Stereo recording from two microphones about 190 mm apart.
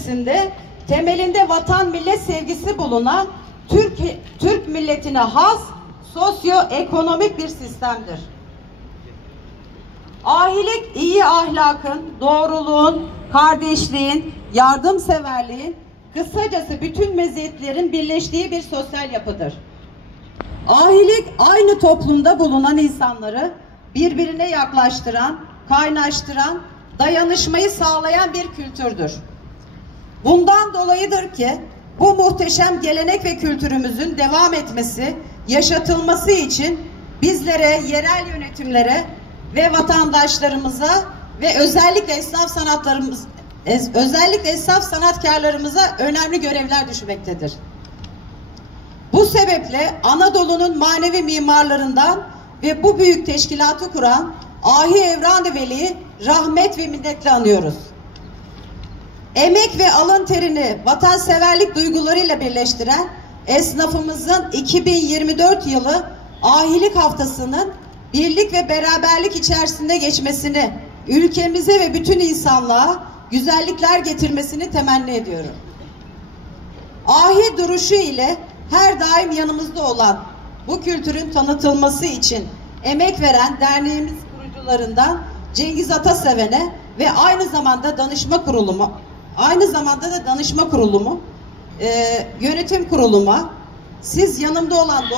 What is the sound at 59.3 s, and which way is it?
A woman's voice, 40° left (ahead or behind).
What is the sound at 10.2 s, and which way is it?
A woman's voice, 10° left (ahead or behind).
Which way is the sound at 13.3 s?
5° left (ahead or behind).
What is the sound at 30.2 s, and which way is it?
A woman's voice, 40° left (ahead or behind).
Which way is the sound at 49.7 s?
40° left (ahead or behind).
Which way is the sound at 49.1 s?
40° left (ahead or behind).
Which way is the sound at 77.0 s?
40° left (ahead or behind).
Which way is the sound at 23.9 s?
45° left (ahead or behind).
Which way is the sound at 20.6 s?
50° left (ahead or behind).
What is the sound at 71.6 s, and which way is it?
A woman's voice, 40° left (ahead or behind).